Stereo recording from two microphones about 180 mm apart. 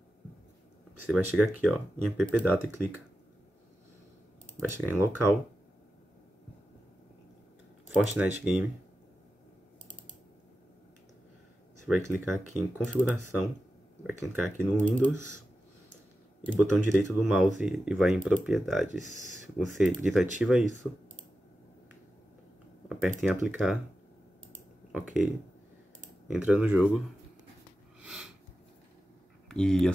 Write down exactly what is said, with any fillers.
Você vai chegar aqui, ó, em app data e clica. Vai chegar em local. Fortnite Game. Você vai clicar aqui em configuração. Vai clicar aqui no Windows. E botão direito do mouse e vai em propriedades. Você desativa isso. Aperta em aplicar. Ok. Entra no jogo. E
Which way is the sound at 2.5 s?
10° right (ahead or behind).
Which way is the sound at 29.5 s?
5° left (ahead or behind).